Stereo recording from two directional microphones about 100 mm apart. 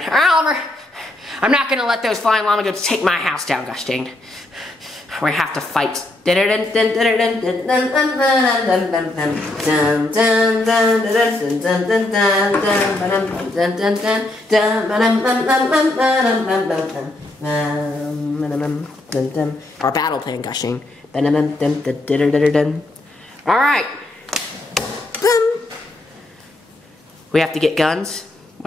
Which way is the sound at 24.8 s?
Centre (ahead or behind).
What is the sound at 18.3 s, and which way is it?
Speech, 10° left (ahead or behind).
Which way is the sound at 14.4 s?
Centre (ahead or behind).